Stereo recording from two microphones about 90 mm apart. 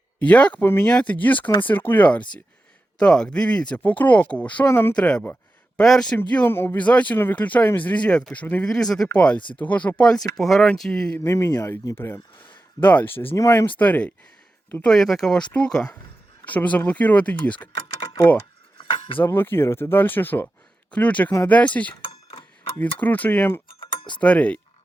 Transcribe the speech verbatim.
Як поміняти диск на циркулярці? Так, дивіться, покроково, що нам треба? Першим ділом обов'язково виключаємо з розетки, щоб не відрізати пальці, тому що пальці по гарантії не міняють ні прямо. Далі, знімаємо старий. Тут є така штука, щоб заблокувати диск. О, заблокувати. Далі що? Ключик на десять, відкручуємо старий.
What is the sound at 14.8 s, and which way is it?
Speech, 5° left (ahead or behind).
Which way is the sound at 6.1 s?
20° left (ahead or behind).